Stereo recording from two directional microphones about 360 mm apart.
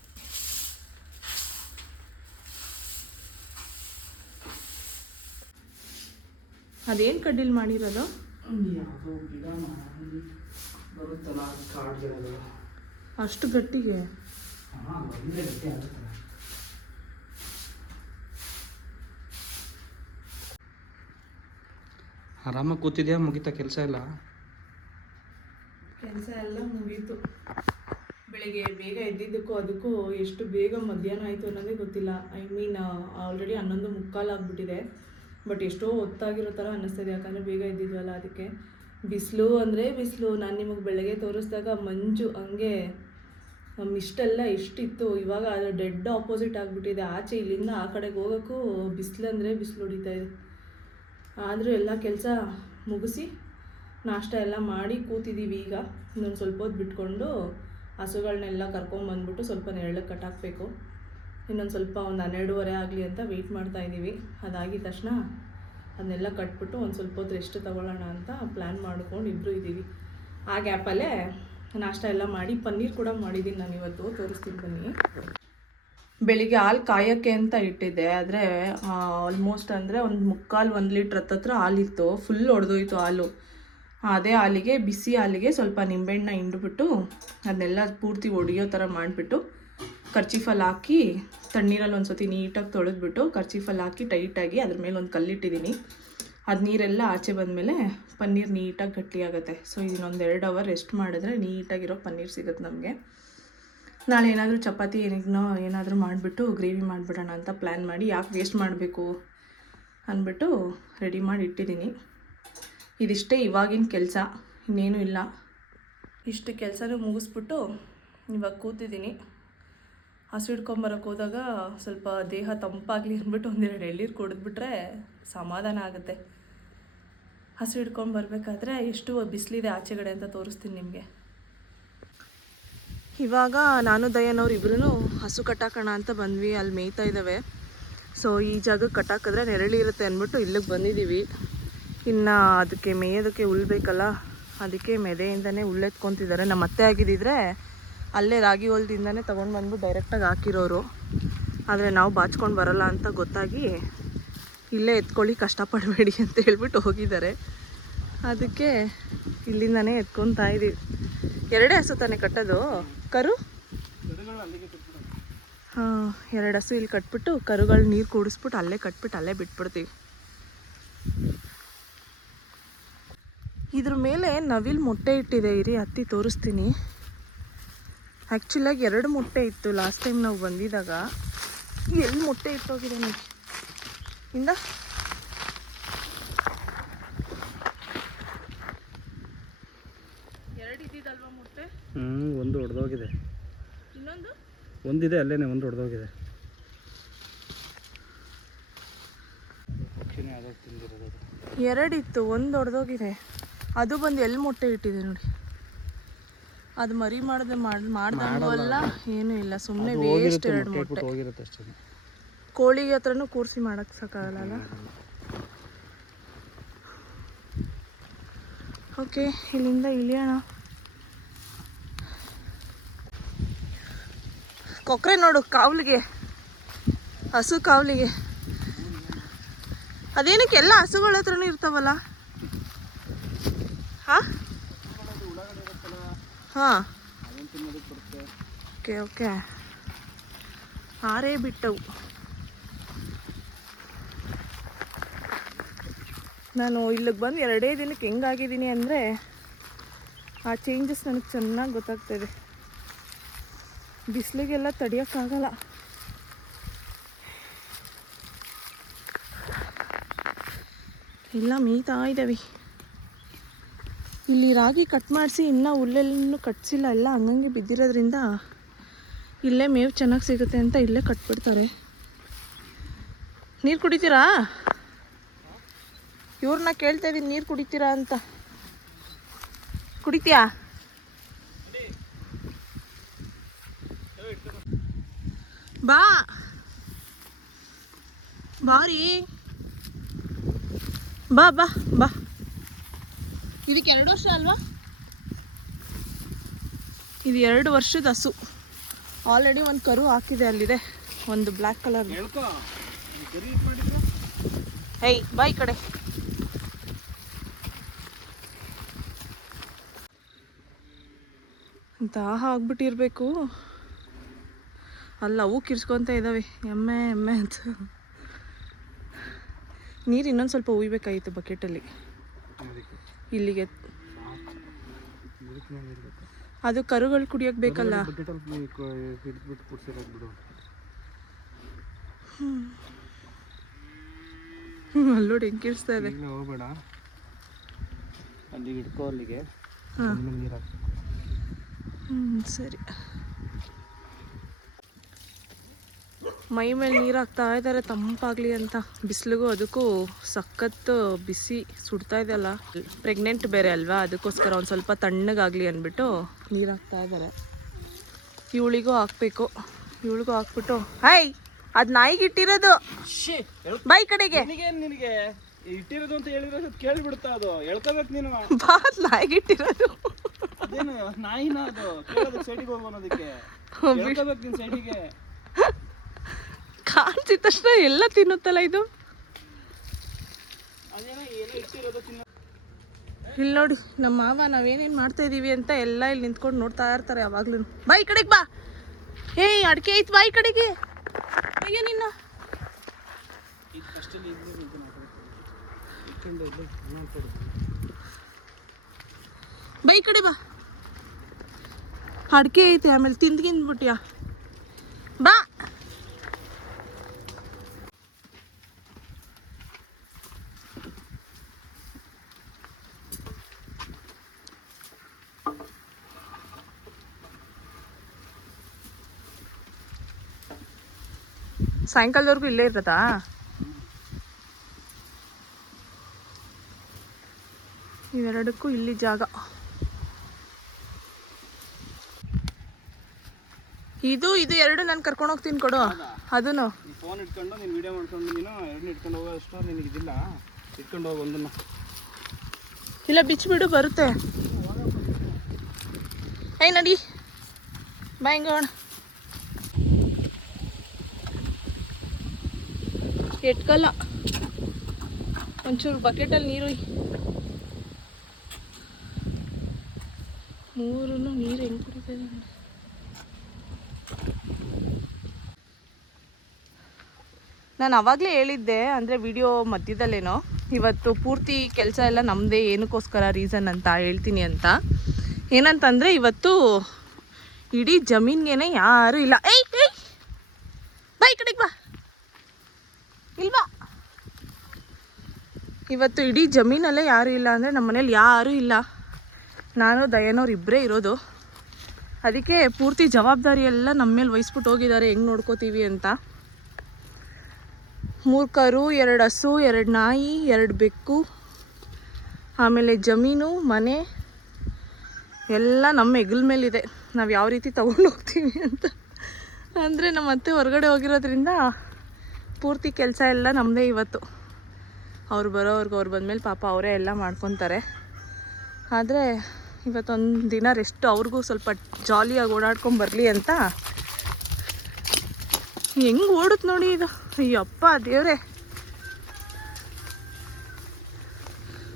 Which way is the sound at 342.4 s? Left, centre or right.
Centre.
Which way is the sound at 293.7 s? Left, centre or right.
Centre.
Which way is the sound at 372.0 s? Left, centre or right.
Centre.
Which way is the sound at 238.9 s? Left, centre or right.
Centre.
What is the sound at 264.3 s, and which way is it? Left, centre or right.
Speech, centre.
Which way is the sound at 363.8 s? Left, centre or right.
Centre.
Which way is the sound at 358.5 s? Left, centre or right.
Centre.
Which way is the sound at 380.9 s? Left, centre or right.
Left.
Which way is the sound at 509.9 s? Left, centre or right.
Centre.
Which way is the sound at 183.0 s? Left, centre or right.
Centre.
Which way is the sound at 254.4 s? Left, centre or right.
Centre.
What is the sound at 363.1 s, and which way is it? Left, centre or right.
Speech, left.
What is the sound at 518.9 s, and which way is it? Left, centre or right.
Speech, centre.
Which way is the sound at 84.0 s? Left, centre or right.
Centre.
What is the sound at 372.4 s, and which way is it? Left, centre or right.
Speech, centre.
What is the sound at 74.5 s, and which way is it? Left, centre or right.
Speech, centre.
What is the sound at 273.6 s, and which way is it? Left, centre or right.
Speech, centre.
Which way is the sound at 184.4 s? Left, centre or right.
Centre.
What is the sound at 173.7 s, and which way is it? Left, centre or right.
A woman's voice, centre.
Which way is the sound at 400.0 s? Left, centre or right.
Centre.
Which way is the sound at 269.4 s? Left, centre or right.
Centre.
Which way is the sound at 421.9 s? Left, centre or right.
Centre.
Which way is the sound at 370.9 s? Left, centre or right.
Centre.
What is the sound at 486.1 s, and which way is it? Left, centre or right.
Speech, centre.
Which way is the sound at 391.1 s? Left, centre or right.
Right.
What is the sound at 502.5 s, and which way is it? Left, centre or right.
Speech, centre.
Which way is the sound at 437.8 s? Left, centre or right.
Centre.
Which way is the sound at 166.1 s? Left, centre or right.
Centre.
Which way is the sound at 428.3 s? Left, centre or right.
Centre.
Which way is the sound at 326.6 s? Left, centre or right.
Centre.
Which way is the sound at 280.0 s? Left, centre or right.
Centre.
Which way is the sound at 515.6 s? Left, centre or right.
Centre.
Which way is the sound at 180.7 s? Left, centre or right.
Right.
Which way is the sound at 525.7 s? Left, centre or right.
Centre.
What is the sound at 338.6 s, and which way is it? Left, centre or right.
Speech, centre.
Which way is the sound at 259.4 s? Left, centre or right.
Right.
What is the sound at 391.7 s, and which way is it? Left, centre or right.
Speech, centre.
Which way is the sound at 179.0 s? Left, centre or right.
Centre.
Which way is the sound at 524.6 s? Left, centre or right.
Left.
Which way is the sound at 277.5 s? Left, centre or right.
Centre.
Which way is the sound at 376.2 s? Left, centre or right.
Centre.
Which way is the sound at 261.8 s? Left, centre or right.
Centre.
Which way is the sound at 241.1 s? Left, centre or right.
Centre.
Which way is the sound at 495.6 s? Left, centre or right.
Centre.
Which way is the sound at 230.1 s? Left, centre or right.
Centre.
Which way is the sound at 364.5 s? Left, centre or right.
Left.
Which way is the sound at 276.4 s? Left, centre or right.
Centre.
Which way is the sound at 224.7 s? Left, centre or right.
Centre.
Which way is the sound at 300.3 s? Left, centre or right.
Right.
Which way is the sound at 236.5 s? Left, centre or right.
Centre.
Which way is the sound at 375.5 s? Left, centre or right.
Centre.